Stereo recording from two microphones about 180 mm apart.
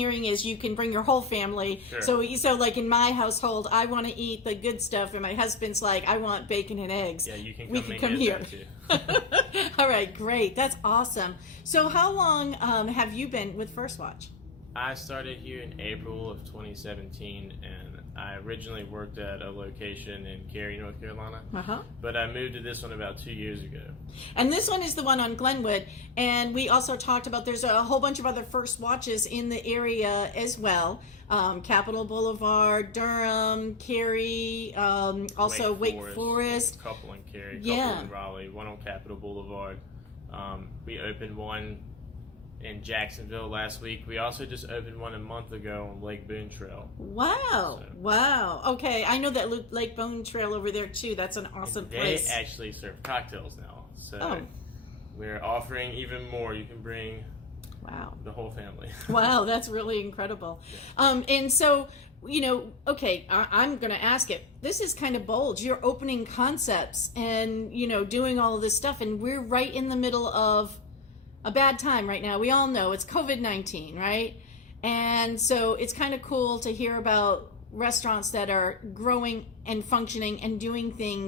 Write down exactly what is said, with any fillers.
hearing is you can bring your whole family. Sure. So, so like in my household, I want to eat the good stuff, and my husband's like, I want bacon and eggs. Yeah, you can come, we can come here. All right, great. That's awesome. So how long um, have you been with First Watch? I started here in April of twenty seventeen, and I originally worked at a location in Cary, North Carolina, uh-huh. but I moved to this one about two years ago. And this one is the one on Glenwood, and we also talked about there's a whole bunch of other First Watches in the area as well. Um, Capitol Boulevard, Durham, Cary, um, also Wake, Wake Forest, Forest. A couple in Cary, a couple yeah. in Raleigh, one on Capitol Boulevard. Um, we opened one in Jacksonville last week. We also just opened one a month ago on Lake Boone Trail. Wow. So. Wow. Okay. I know that Lake Boone Trail over there too. That's an awesome they place. They actually serve cocktails now. So oh. we're offering even more. You can bring wow. the whole family. Wow. That's really incredible. Yeah. Um, and so, you know, okay, I- I'm going to ask it. This is kind of bold. You're opening concepts and, you know, doing all of this stuff. And we're right in the middle of a bad time right now. We all know it's COVID nineteen, right? And so it's kind of cool to hear about restaurants that are growing and functioning and doing things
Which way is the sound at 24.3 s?
30° left (ahead or behind).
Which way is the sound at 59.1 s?
35° left (ahead or behind).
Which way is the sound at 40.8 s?
5° right (ahead or behind).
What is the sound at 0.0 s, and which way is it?
A woman's voice, 30° left (ahead or behind).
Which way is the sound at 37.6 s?
35° left (ahead or behind).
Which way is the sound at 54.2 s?
30° left (ahead or behind).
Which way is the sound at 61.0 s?
35° left (ahead or behind).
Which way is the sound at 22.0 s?
10° right (ahead or behind).